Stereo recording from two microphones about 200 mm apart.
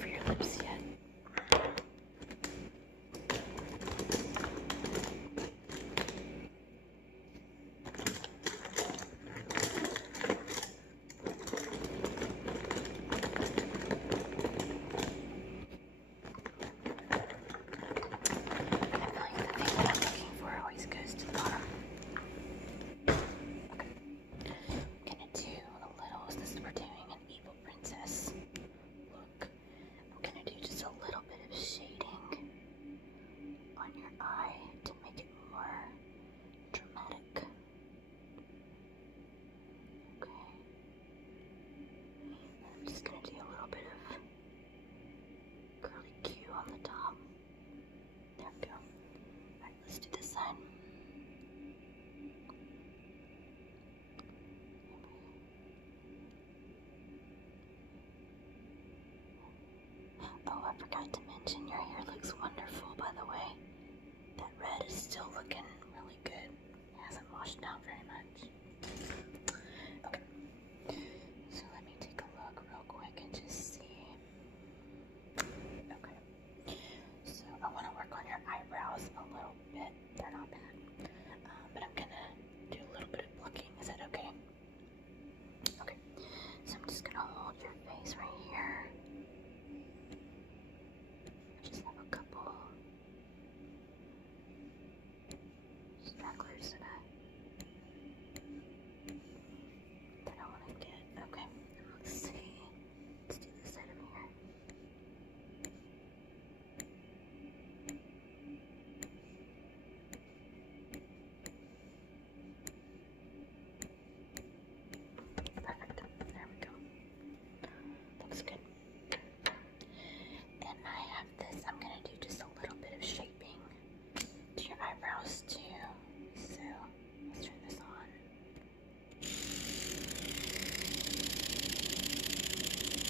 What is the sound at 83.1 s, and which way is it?
Whispering, 5° right (ahead or behind).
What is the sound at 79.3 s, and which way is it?
Whispering, 5° right (ahead or behind).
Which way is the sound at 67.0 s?
Centre (ahead or behind).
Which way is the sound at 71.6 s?
5° right (ahead or behind).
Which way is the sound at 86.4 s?
10° right (ahead or behind).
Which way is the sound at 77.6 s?
5° right (ahead or behind).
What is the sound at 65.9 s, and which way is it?
Whispering, 5° right (ahead or behind).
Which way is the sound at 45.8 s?
15° right (ahead or behind).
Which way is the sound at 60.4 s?
30° right (ahead or behind).